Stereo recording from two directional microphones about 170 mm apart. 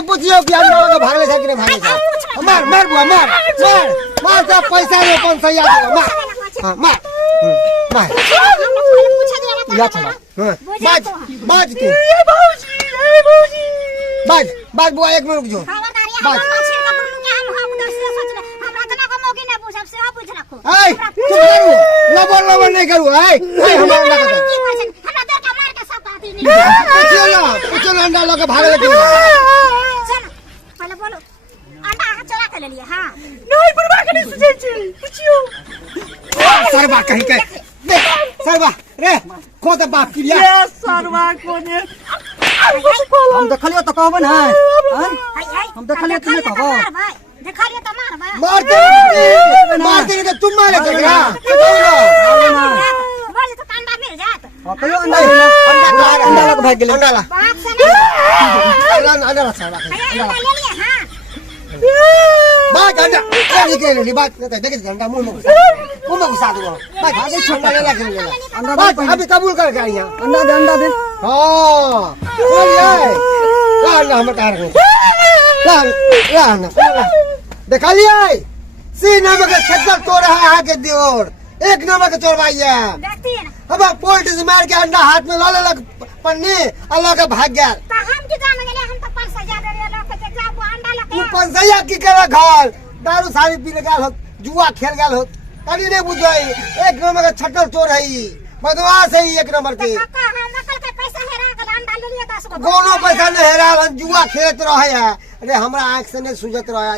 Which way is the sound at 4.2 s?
25° right (ahead or behind).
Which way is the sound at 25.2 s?
30° right (ahead or behind).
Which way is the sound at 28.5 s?
30° right (ahead or behind).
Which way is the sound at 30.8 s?
15° right (ahead or behind).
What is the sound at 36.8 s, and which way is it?
Chopping, 60° right (ahead or behind).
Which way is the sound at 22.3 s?
35° right (ahead or behind).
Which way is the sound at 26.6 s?
10° right (ahead or behind).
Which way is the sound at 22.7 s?
55° right (ahead or behind).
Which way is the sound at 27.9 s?
45° right (ahead or behind).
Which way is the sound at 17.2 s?
25° right (ahead or behind).